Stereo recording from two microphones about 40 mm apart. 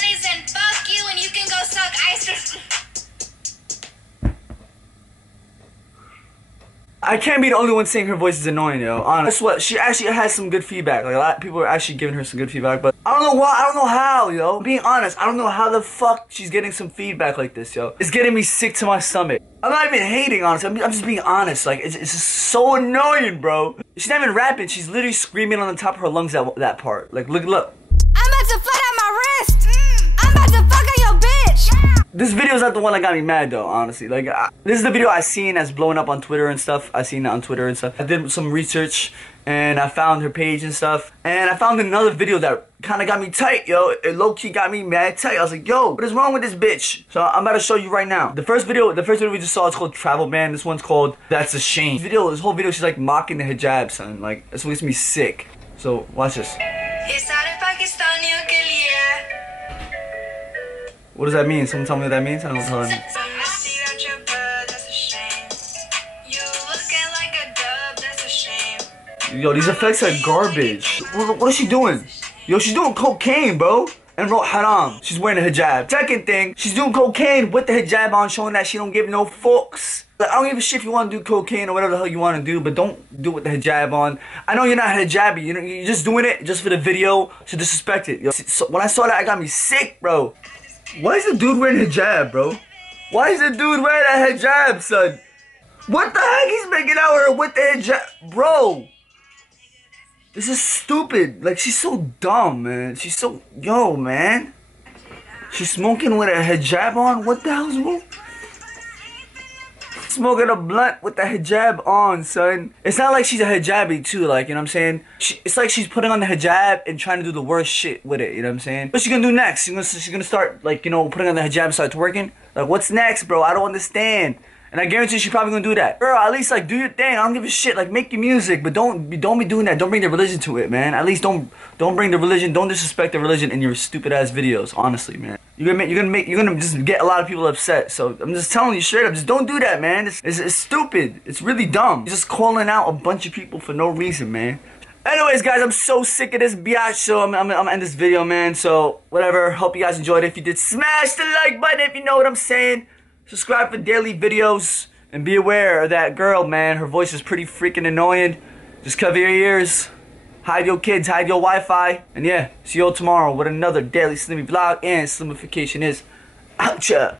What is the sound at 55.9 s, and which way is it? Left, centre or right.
Music, centre.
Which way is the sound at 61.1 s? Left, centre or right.
Centre.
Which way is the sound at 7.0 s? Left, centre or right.
Centre.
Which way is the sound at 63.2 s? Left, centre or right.
Centre.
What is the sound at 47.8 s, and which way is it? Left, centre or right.
Speech, centre.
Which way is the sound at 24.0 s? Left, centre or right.
Centre.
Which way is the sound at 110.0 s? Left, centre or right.
Centre.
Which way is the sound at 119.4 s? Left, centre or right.
Centre.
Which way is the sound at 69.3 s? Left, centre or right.
Centre.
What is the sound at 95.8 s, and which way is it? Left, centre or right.
Speech, centre.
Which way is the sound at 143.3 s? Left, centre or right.
Centre.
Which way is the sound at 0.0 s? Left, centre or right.
Centre.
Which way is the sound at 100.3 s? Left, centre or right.
Centre.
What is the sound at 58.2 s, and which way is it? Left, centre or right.
Music, centre.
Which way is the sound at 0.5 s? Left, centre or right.
Centre.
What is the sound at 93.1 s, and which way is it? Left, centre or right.
Speech, centre.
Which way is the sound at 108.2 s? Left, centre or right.
Centre.